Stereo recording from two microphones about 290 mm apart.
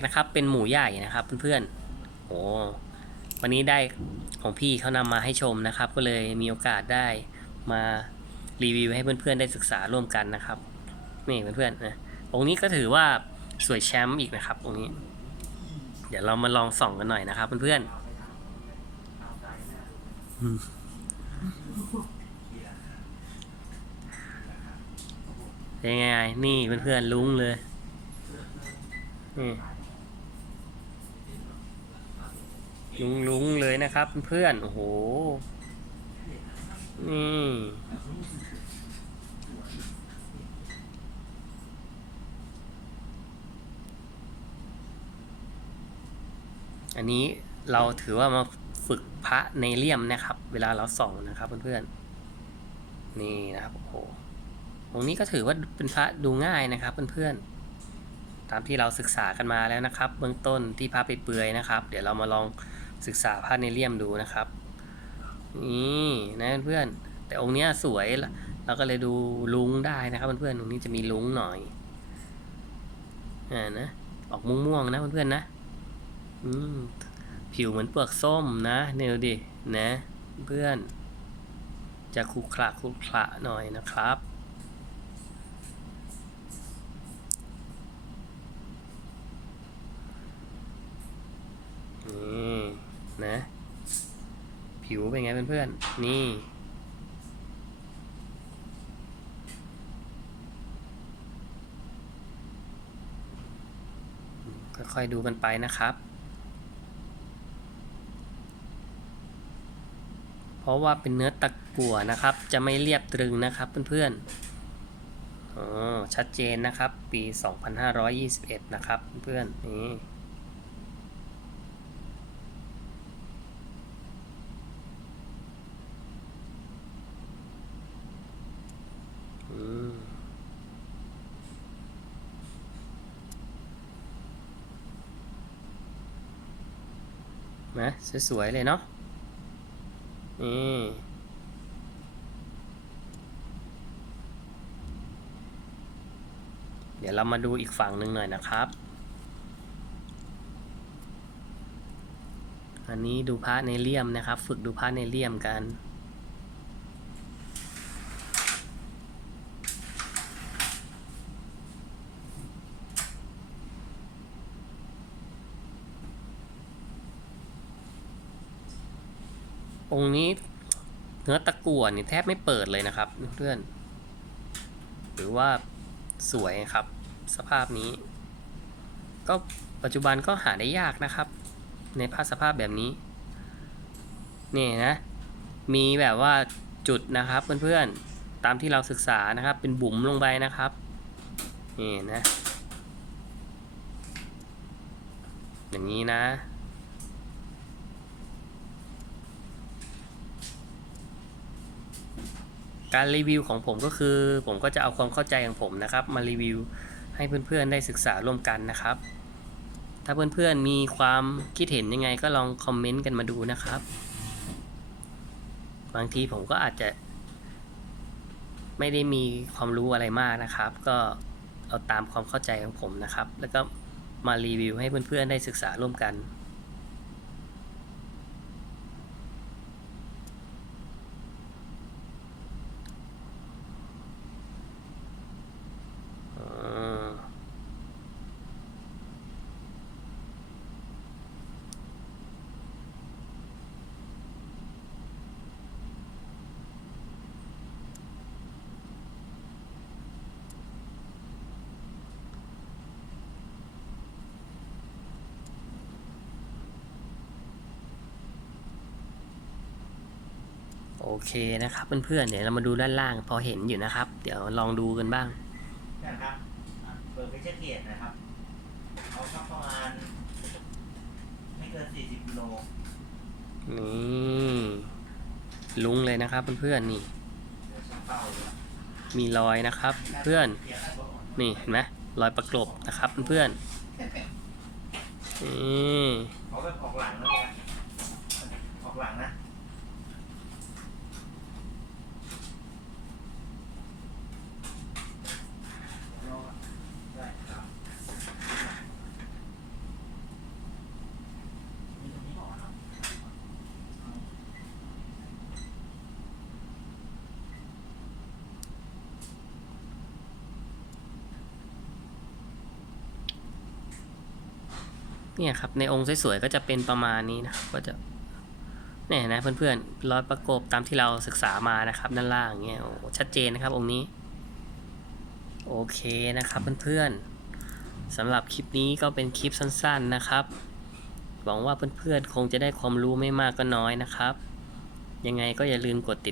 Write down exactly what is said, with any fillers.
นะครับเป็นหมูใหญ่นะครับเพื่อนๆโอ้วันนี้ได้ของพี่เขานำมาให้ชมนะครับก็เลยมีโอกาสได้มารีวิวให้เพื่อนๆได้ศึกษาร่วมกันนะครับนี่เพื่อนๆนะองค์นี้ก็ถือว่าสวยแชมป์อีกนะครับองค์นี้เดี๋ยวเรามาลองส่องกันหน่อยนะครับเพื่อนๆยังไงนี่เพื่อนๆลุ้งเลยนี่ลุงลุงเลยนะครับเพื่อนโอ้โหนี่อันนี้เราถือว่ามาฝึกพระในเลี่ยมนะครับเวลาเราส่องนะครับเพื่อนๆนี่นะครับโอ้โหตรงนี้ก็ถือว่าเป็นพระดูง่ายนะครับเพื่อนๆตามที่เราศึกษากันมาแล้วนะครับเบื้องต้นที่พระไปเปื่อยนะครับเดี๋ยวเรามาลองศึกษาพระในเลี่ยมดูนะครับนี่นะเพื่อนๆแต่องค์นี้สวยเราก็เลยดูลุ้งได้นะครับเพื่อนๆตรงนี้จะมีลุ้งหน่อยอ่านะออกม่วงๆนะเพื่อนๆนะอืมผิวเหมือนเปลือกส้มนะเนี่ยดูดินะเพื่อนจะขรุขระขรุขระหน่อยนะครับนี่นะผิวเป็นไงเพื่อนๆนี่ค่อยๆดูกันไปนะครับเพราะว่าเป็นเนื้อตะกั่วนะครับจะไม่เรียบตรึงนะครับเพื่อนๆอ๋อชัดเจนนะครับปีสองพันห้าร้อยยี่สิบเอ็ดนะครับเพื่อนนี่นะสวยๆเลยเนาะนี่เดี๋ยวเรามาดูอีกฝั่งหนึ่งหน่อยนะครับอันนี้ดูพระในเลี่ยมนะครับฝึกดูพระในเลี่ยมกัน องค์นี้เนื้อตะกั่วนี่แทบไม่เปิดเลยนะครับเพื่อนหรือว่าสวยครับสภาพนี้ก็ปัจจุบันก็หาได้ยากนะครับในภาพสภาพแบบนี้นี่นะมีแบบว่าจุดนะครับเพื่อนๆตามที่เราศึกษานะครับเป็นบุ๋มลงไปนะครับนี่นะอย่างนี้นะการรีวิวของผมก็คือผมก็จะเอาความเข้าใจของผมนะครับมารีวิวให้เพื่อนๆได้ศึกษาร่วมกันนะครับถ้าเพื่อนๆมีความคิดเห็นยังไงก็ลองคอมเมนต์กันมาดูนะครับบางทีผมก็อาจจะไม่ได้มีความรู้อะไรมากนะครับก็เอาตามความเข้าใจของผมนะครับแล้วก็มารีวิวให้เพื่อนๆได้ศึกษาร่วมกันโอเคนะครับเพื่อนๆเดี๋ยวเรามาดูด้านล่างพอเห็นอยู่นะครับเดี๋ยวลองดูกันบ้างนะครับเปิดเพชรเกียรตินะครับเอาสักประมาณไม่เกินสี่สิบกิโลนี่ลุ้งเลยนะครับเพื่อนๆนี่มีรอยนะครับเพื่อนนี่เห็นไหมรอยประกบนะครับเพื่อนๆนี่เขาไปออกหลังแล้วเนี่ยออกหลังนะเนี่ยครับในองค์สวยๆก็จะเป็นประมาณนี้นะครับก็จะเนี่ยนะเพื่อนๆรอยประกบตามที่เราศึกษามานะครับด้านล่างเงี้ยโอ้ชัดเจนนะครับองค์นี้โอเคนะครับเพื่อนๆสำหรับคลิปนี้ก็เป็นคลิปสั้นๆนะครับหวังว่าเพื่อนๆคงจะได้ความรู้ไม่มากก็น้อยนะครับยังไงก็อย่าลืมกดติด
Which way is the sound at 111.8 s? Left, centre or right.
Right.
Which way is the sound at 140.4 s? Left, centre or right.
Right.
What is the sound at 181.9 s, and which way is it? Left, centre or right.
Speech, right.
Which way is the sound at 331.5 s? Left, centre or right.
Right.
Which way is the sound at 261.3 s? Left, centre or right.
Right.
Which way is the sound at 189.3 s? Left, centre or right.
Right.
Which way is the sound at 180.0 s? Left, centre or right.
Right.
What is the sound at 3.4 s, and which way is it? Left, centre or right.
Speech, right.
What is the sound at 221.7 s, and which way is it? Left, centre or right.
Speech, right.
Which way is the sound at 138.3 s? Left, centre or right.
Right.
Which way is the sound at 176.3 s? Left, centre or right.
Right.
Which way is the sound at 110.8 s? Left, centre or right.
Right.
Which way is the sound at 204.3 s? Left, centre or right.
Right.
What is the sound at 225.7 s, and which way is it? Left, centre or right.
Speech, right.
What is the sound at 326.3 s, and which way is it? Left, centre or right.
Speech, right.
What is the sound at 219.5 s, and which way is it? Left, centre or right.
Speech, right.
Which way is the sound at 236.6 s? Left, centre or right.
Right.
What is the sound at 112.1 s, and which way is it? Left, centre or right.
Speech, right.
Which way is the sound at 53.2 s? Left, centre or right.
Right.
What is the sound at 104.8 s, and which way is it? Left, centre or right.
Speech, right.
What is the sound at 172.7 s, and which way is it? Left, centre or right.
Speech, right.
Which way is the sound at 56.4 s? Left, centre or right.
Right.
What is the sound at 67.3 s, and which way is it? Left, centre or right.
A man's voice, right.